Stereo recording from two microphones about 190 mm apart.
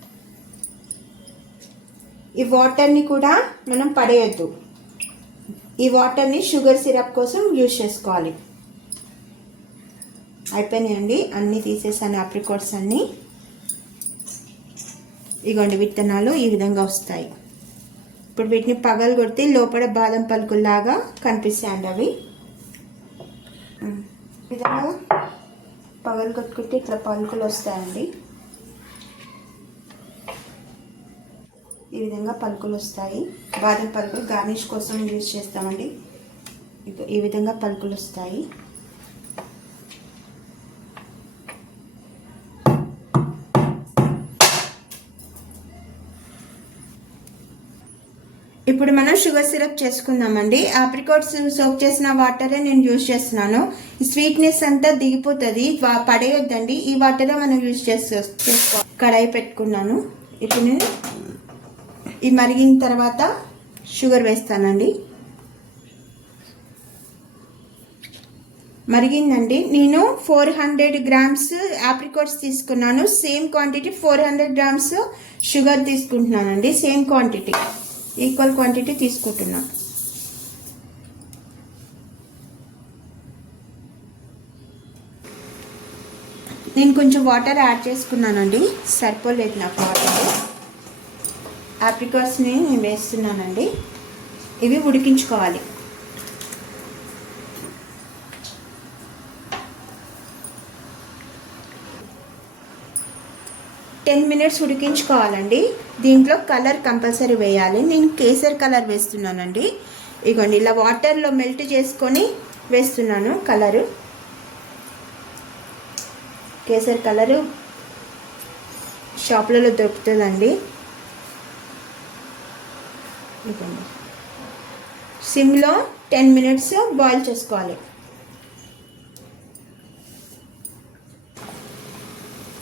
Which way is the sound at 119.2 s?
50° right (ahead or behind).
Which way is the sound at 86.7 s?
60° right (ahead or behind).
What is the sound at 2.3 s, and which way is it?
A woman's voice, 40° right (ahead or behind).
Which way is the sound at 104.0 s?
50° right (ahead or behind).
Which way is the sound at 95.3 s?
35° right (ahead or behind).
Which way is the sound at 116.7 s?
40° right (ahead or behind).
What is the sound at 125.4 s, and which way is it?
A woman's voice, 50° right (ahead or behind).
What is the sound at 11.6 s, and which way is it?
A woman's voice, 50° right (ahead or behind).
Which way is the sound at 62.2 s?
65° right (ahead or behind).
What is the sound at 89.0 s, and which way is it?
A woman's voice, 55° right (ahead or behind).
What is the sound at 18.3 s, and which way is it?
A woman's voice, 50° right (ahead or behind).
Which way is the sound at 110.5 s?
60° right (ahead or behind).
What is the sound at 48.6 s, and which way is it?
A woman's voice, 65° right (ahead or behind).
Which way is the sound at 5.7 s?
45° right (ahead or behind).